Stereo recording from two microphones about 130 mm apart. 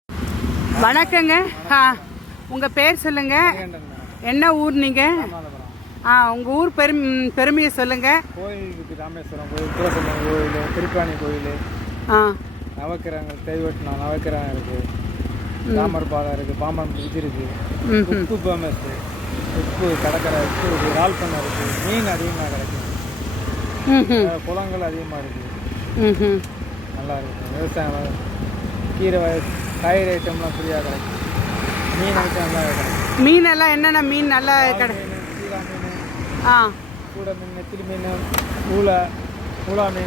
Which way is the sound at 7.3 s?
25° left (ahead or behind).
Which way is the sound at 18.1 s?
15° left (ahead or behind).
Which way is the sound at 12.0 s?
25° left (ahead or behind).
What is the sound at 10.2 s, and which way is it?
Speech, 5° right (ahead or behind).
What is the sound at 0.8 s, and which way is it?
Speech, 15° left (ahead or behind).